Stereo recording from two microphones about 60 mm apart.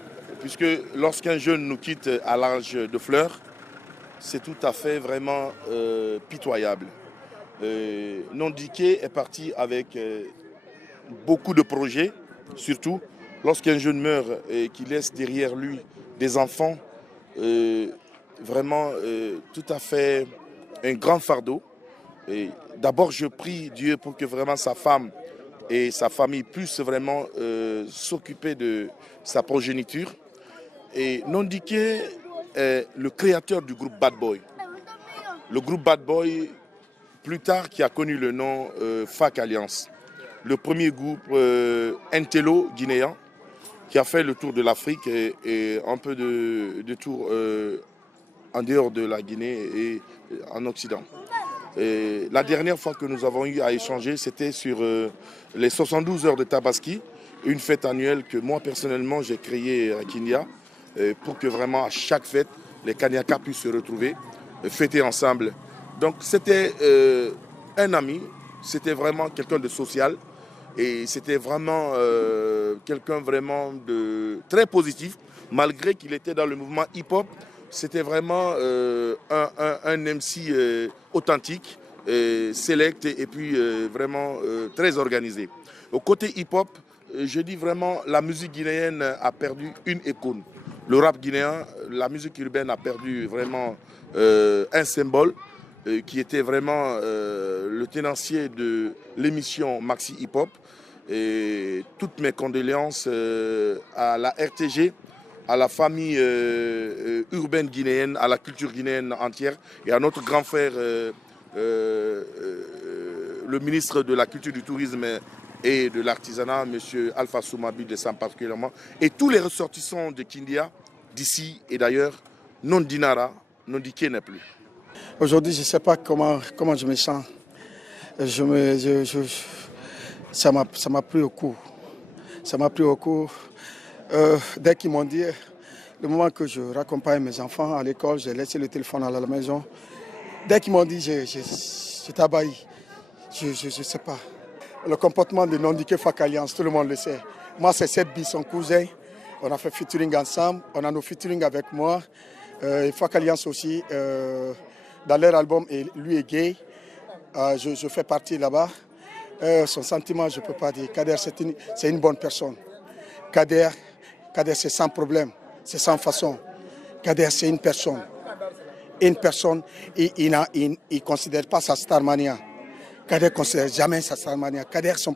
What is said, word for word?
Puisque lorsqu'un jeune nous quitte à l'âge de fleurs, c'est tout à fait vraiment euh, pitoyable. Euh, Nondiké est parti avec euh, beaucoup de projets, surtout lorsqu'un jeune meurt et qu'il laisse derrière lui des enfants, euh, vraiment euh, tout à fait un grand fardeau. D'abord, je prie Dieu pour que vraiment sa femme et sa famille puissent vraiment euh, s'occuper de sa progéniture. Et Nondiké est le créateur du groupe Bad Boy. Le groupe Bad Boy, plus tard, qui a connu le nom euh, F A C Alliance. Le premier groupe euh, intello guinéen qui a fait le tour de l'Afrique et, et un peu de, de tour euh, en dehors de la Guinée et en Occident. Et la dernière fois que nous avons eu à échanger, c'était sur euh, les soixante-douze heures de Tabaski, une fête annuelle que moi personnellement j'ai créée à Kinya, euh, pour que vraiment à chaque fête, les Kanyaka puissent se retrouver, euh, fêter ensemble. Donc c'était euh, un ami, c'était vraiment quelqu'un de social et c'était vraiment euh, quelqu'un vraiment de très positif, malgré qu'il était dans le mouvement hip-hop. C'était vraiment euh, un, un, un M C euh, authentique, euh, select et puis euh, vraiment euh, très organisé. Au côté hip-hop, euh, je dis vraiment la musique guinéenne a perdu une icône. Le rap guinéen, la musique urbaine a perdu vraiment euh, un symbole euh, qui était vraiment euh, le tenancier de l'émission Maxi Hip-Hop. Et toutes mes condoléances euh, à la R T G, à la famille euh, urbaine guinéenne, à la culture guinéenne entière et à notre grand frère, euh, euh, euh, le ministre de la Culture, du Tourisme et de l'Artisanat, M. Alpha Soumabi de Sam particulièrement, et tous les ressortissants de Kindia, d'ici et d'ailleurs, non Dinara, non Diké n'est plus. Aujourd'hui, je ne sais pas comment, comment je me sens. Je me, je, je, ça m'a pris au coup. Ça m'a pris au coup. Euh, dès qu'ils m'ont dit, le moment que je raccompagne mes enfants à l'école, j'ai laissé le téléphone à la maison. Dès qu'ils m'ont dit, je t'abaille. Je ne sais pas. Le comportement de Nondiké F A C Alliance, tout le monde le sait. Moi, c'est Seth B, son cousin. On a fait featuring ensemble. On a nos featuring avec moi. Euh, F A C Alliance aussi. Euh, dans leur album, et lui est gay. Euh, je, je fais partie là-bas. Euh, son sentiment, je ne peux pas dire. Kader, c'est une, une bonne personne. Kader, Kader c'est sans problème, c'est sans façon. Kader, c'est une personne. Une personne, il ne considère pas sa starmania. Kader ne considère jamais sa starmania. Kader, son,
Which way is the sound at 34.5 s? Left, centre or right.
Centre.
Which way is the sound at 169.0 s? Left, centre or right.
Centre.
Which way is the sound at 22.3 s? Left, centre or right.
Centre.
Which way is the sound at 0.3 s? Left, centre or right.
Centre.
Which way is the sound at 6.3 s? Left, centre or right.
Centre.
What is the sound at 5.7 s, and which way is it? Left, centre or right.
Speech, centre.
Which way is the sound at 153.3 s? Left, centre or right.
Centre.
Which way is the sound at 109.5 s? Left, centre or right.
Centre.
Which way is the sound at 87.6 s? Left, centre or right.
Centre.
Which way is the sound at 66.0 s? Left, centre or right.
Centre.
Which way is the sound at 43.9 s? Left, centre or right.
Centre.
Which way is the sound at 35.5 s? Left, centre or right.
Centre.